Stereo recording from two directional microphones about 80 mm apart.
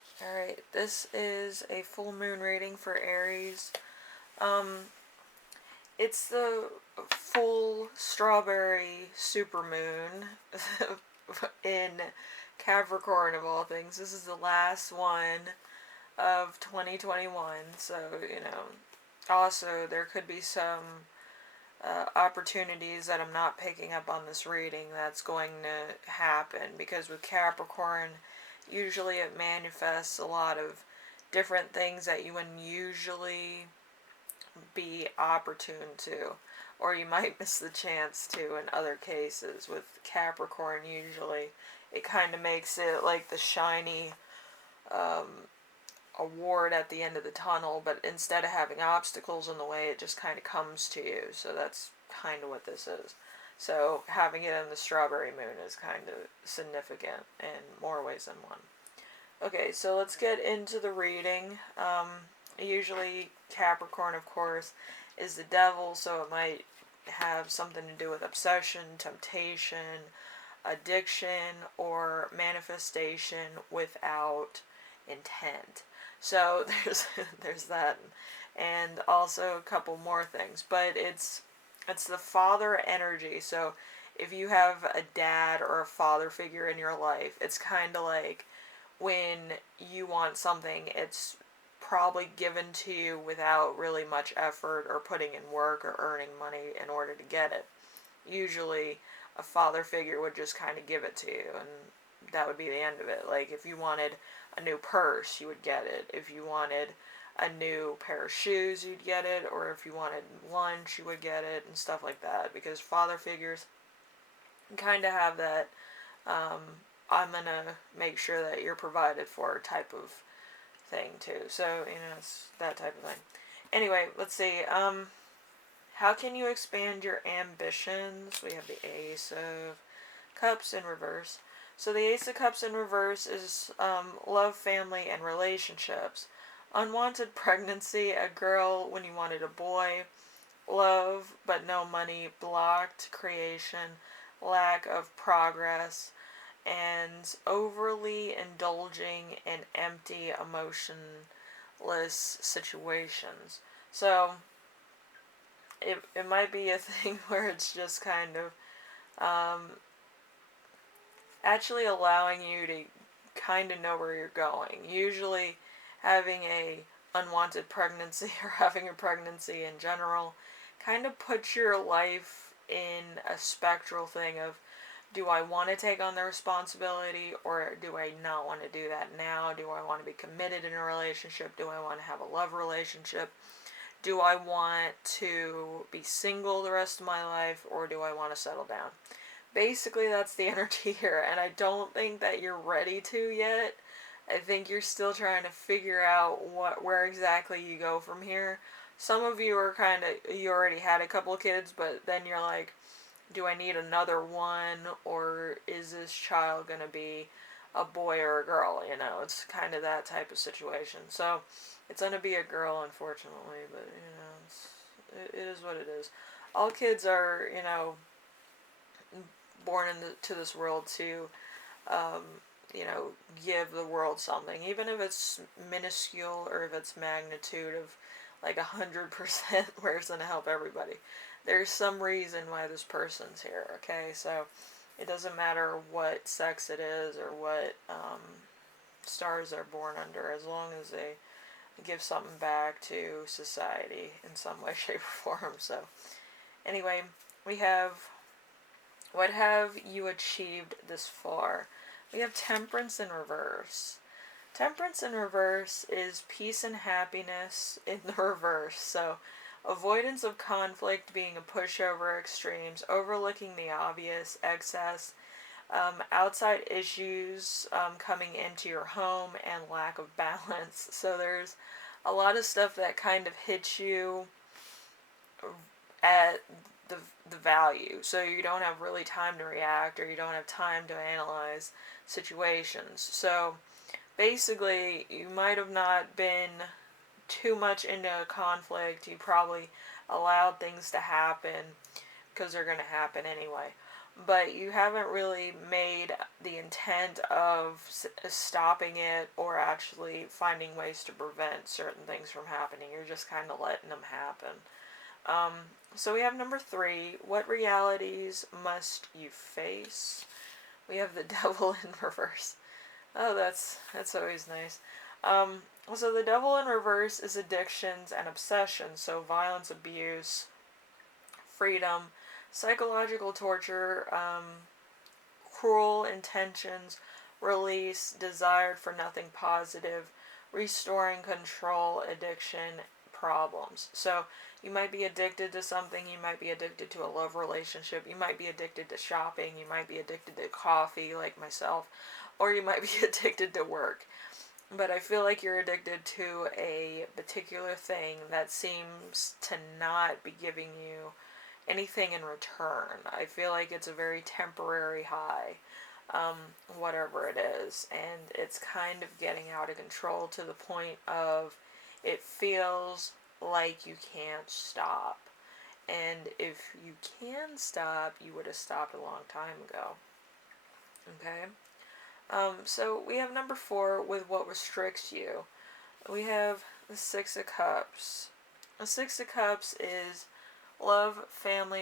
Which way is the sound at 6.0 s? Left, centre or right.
Left.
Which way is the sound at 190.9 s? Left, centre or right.
Left.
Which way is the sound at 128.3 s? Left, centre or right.
Centre.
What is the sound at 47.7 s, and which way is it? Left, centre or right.
Speech, left.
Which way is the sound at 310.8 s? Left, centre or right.
Left.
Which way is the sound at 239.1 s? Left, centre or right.
Left.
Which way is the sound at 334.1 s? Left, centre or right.
Left.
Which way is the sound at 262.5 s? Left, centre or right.
Left.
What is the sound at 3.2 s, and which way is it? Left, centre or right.
Speech, left.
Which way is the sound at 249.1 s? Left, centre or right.
Left.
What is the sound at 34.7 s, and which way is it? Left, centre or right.
Speech, left.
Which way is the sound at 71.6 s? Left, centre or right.
Left.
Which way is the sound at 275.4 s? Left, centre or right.
Left.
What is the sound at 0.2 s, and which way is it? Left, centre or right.
Speech, left.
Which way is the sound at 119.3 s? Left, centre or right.
Left.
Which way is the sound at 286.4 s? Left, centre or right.
Left.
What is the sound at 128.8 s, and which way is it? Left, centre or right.
Speech, left.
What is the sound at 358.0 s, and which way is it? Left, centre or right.
Speech, left.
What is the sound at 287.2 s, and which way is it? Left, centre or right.
Speech, left.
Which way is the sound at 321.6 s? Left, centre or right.
Left.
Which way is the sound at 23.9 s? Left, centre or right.
Left.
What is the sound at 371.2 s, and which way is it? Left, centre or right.
Speech, left.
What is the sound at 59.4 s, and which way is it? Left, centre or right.
Speech, left.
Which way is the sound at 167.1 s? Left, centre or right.
Left.